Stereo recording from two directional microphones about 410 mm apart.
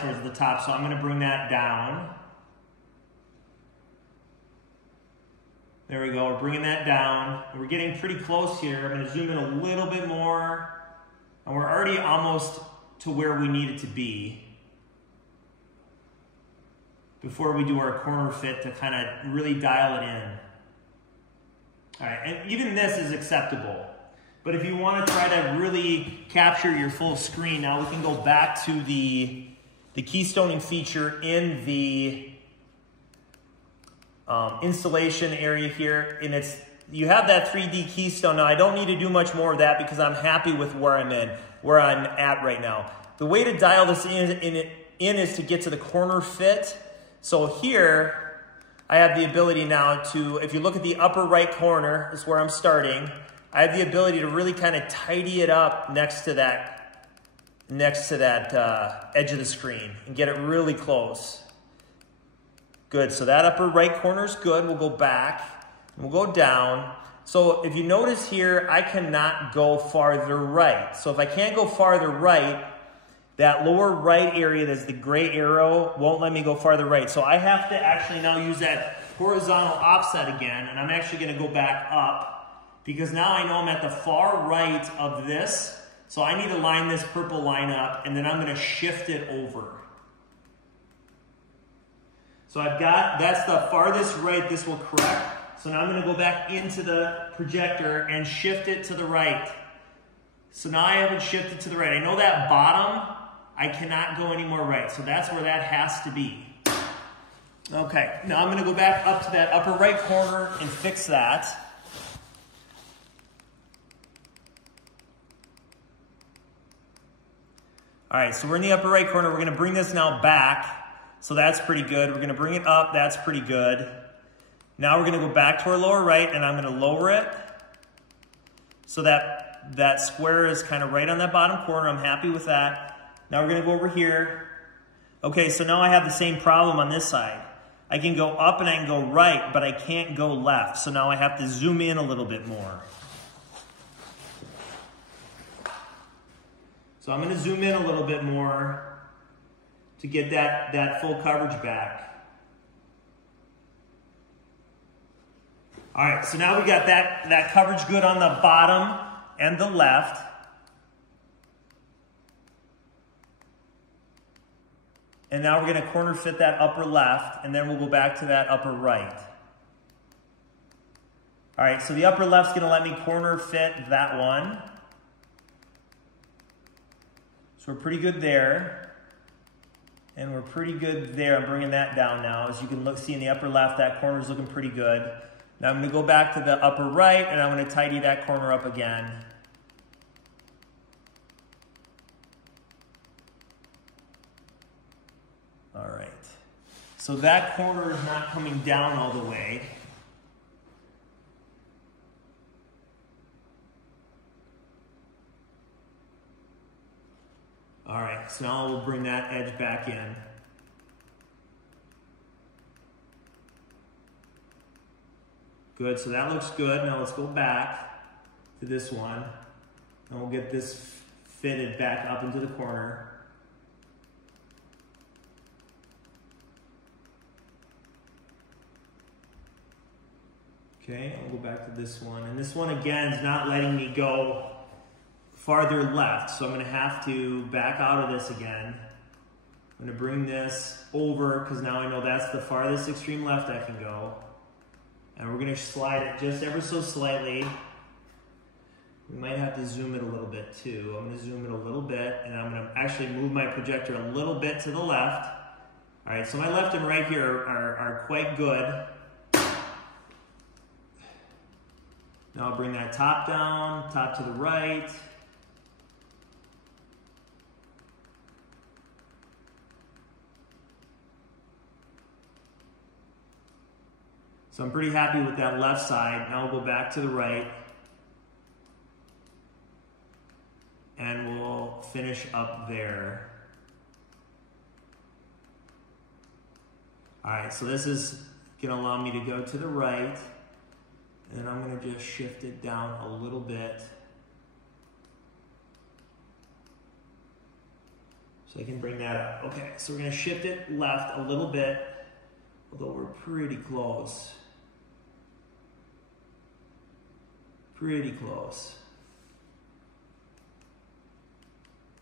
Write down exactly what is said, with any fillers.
is the top, so I'm going to bring that down. There we go, we're bringing that down. We're getting pretty close here. I'm going to zoom in a little bit more. And we're already almost to where we need it to be before we do our corner fit to kind of really dial it in. All right, and even this is acceptable. But if you want to try to really capture your full screen, now we can go back to the, the keystoning feature in the um, installation area here. And it's, you have that three D keystone. Now I don't need to do much more of that because I'm happy with where I'm in, where I'm at right now. The way to dial this in, in, in is to get to the corner fit. So here I have the ability now to, if you look at the upper right corner, is where I'm starting. I have the ability to really kind of tidy it up next to that, next to that uh, edge of the screen and get it really close. Good, so that upper right corner is good. We'll go back, and we'll go down. So if you notice here, I cannot go farther right. So if I can't go farther right, that lower right area, that's the gray arrow, won't let me go farther right. So I have to actually now use that horizontal offset again, and I'm actually gonna go back up because now I know I'm at the far right of this. So I need to line this purple line up, and then I'm gonna shift it over. So I've got, that's the farthest right this will correct. So now I'm gonna go back into the projector and shift it to the right. So now I have it shifted to the right. I know that bottom, I cannot go any more right. So that's where that has to be. Okay, now I'm gonna go back up to that upper right corner and fix that. All right, so we're in the upper right corner. We're gonna bring this now back. So that's pretty good. We're gonna bring it up, that's pretty good. Now we're gonna go back to our lower right, and I'm gonna lower it so that that square is kind of right on that bottom corner. I'm happy with that. Now we're gonna go over here. Okay, so now I have the same problem on this side. I can go up and I can go right, but I can't go left. So now I have to zoom in a little bit more. So I'm gonna zoom in a little bit more to get that, that full coverage back. All right, so now we got that, that coverage good on the bottom and the left. And now we're going to corner fit that upper left, and then we'll go back to that upper right. All right, so the upper left's going to let me corner fit that one. So we're pretty good there. And we're pretty good there. I'm bringing that down now. As you can look, see in the upper left, that corner's looking pretty good. Now I'm going to go back to the upper right, and I'm going to tidy that corner up again. All right. So that corner is not coming down all the way. All right, so now we'll bring that edge back in. Good, so that looks good. Now let's go back to this one, and we'll get this fitted back up into the corner. Okay, I'll go back to this one. And this one, again, is not letting me go farther left. So I'm going to have to back out of this again. I'm going to bring this over because now I know that's the farthest extreme left I can go. And we're going to slide it just ever so slightly. We might have to zoom it a little bit too. I'm going to zoom it a little bit, and I'm going to actually move my projector a little bit to the left. All right, so my left and right here are, are, are quite good. Now I'll bring that top down, top to the right. So I'm pretty happy with that left side. Now we'll go back to the right. And we'll finish up there. All right, so this is gonna allow me to go to the right. And I'm going to just shift it down a little bit. So I can bring that up. Okay, so we're going to shift it left a little bit, although we're pretty close. Pretty close.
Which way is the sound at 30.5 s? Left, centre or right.
Left.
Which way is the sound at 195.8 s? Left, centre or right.
Centre.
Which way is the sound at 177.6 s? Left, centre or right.
Centre.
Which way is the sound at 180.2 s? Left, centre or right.
Centre.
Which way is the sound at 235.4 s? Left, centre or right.
Centre.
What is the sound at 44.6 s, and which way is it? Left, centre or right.
A man's voice, centre.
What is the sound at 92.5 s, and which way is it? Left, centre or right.
A man's voice, left.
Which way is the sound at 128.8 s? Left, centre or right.
Centre.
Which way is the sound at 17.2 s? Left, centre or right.
Left.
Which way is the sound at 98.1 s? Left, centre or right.
Left.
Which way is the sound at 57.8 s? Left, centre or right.
Centre.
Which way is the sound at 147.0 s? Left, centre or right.
Left.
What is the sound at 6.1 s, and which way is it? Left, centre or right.
Speech, left.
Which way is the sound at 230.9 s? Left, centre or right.
Centre.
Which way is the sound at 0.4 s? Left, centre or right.
Left.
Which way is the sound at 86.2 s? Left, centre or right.
Centre.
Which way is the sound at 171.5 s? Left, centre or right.
Centre.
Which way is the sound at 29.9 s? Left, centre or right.
Centre.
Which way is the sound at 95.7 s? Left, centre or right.
Left.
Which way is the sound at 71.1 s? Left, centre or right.
Centre.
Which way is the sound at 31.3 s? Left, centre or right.
Centre.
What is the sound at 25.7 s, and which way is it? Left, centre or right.
A man's voice, left.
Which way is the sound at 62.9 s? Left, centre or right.
Centre.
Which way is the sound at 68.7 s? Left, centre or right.
Left.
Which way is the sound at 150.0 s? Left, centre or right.
Left.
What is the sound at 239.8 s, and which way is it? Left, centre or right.
A man's voice, left.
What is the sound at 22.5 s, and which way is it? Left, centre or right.
A man's voice, left.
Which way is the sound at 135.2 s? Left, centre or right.
Centre.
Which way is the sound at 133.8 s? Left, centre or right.
Centre.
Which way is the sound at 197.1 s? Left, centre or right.
Centre.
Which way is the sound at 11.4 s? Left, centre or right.
Left.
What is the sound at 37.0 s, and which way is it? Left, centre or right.
A man's voice, centre.